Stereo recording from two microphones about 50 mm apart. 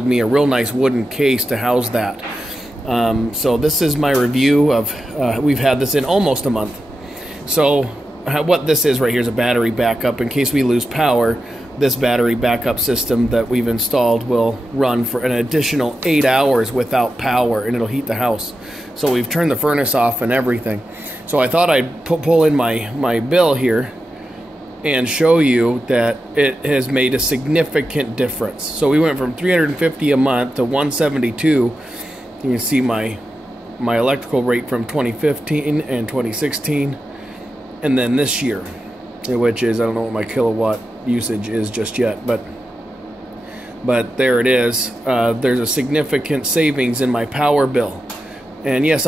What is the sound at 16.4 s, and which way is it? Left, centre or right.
Speech, centre.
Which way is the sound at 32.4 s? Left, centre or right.
Centre.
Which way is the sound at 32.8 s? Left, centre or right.
Centre.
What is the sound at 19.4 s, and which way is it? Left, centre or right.
Speech, centre.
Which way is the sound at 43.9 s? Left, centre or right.
Centre.